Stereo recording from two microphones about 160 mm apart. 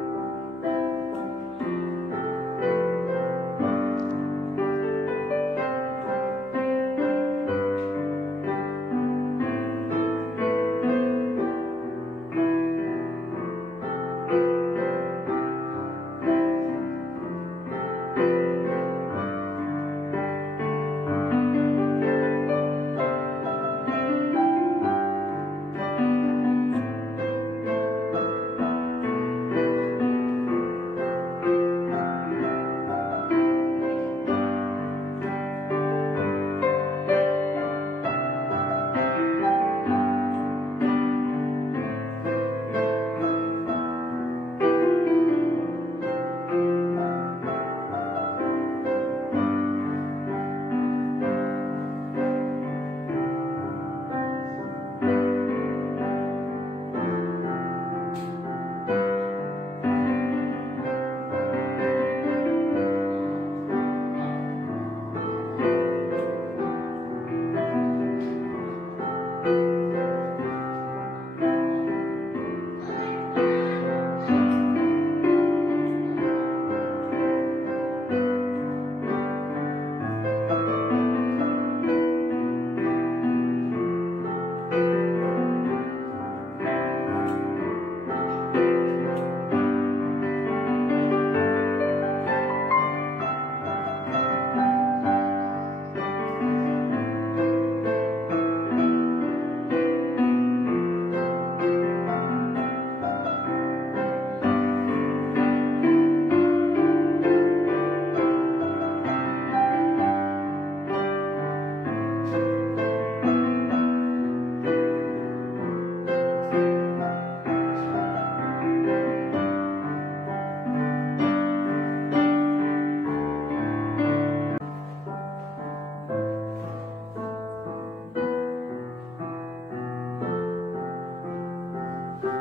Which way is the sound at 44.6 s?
15° left (ahead or behind).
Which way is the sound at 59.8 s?
15° left (ahead or behind).